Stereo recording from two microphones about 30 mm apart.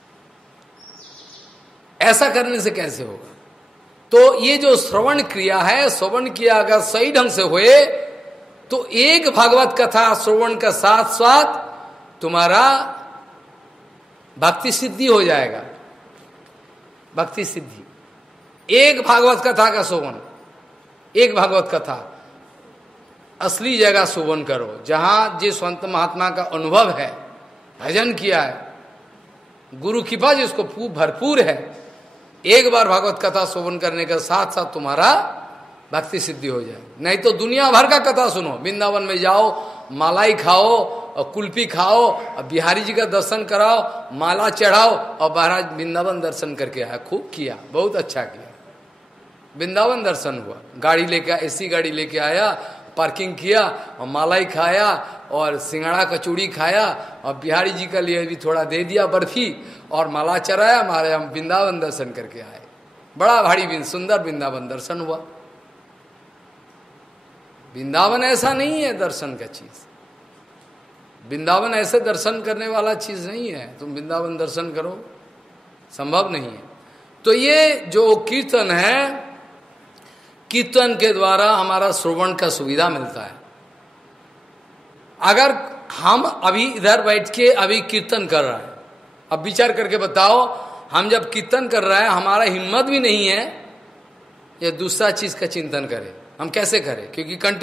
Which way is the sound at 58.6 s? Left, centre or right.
Centre.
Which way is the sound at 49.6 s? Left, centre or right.
Centre.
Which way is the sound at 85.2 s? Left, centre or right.
Centre.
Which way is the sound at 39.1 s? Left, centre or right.
Centre.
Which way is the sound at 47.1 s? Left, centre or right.
Right.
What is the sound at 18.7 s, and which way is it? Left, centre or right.
A man's voice, centre.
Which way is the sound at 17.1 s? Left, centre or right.
Right.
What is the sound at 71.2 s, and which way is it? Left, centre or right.
A man's voice, centre.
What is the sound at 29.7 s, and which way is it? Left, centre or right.
A man's voice, centre.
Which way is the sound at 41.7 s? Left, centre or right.
Centre.